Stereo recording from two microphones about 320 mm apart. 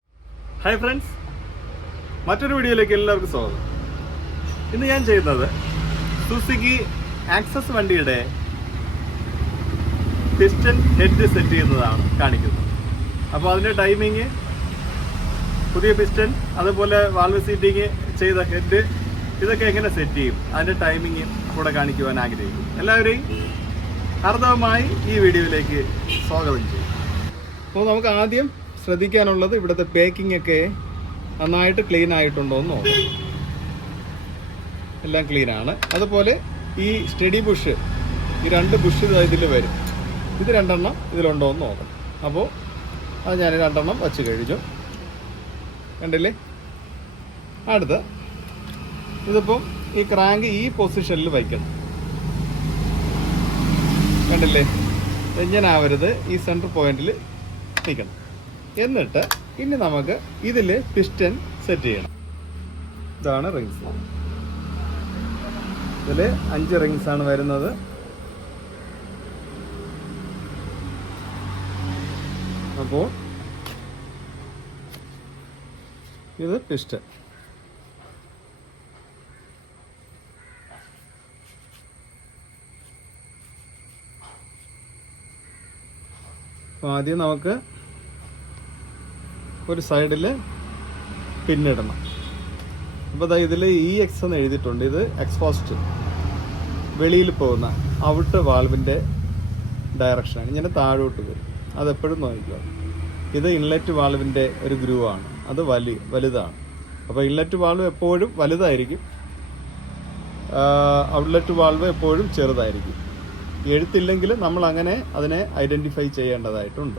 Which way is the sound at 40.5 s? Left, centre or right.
Centre.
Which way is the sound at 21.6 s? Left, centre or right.
Centre.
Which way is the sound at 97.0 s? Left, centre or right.
Centre.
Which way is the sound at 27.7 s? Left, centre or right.
Right.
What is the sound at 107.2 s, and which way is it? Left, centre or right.
Speech, centre.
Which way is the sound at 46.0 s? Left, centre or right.
Centre.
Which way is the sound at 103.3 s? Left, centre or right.
Centre.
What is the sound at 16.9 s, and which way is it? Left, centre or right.
Speech, centre.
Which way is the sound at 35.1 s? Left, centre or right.
Right.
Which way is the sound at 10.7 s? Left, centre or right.
Centre.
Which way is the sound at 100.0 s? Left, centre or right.
Centre.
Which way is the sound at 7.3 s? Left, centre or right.
Centre.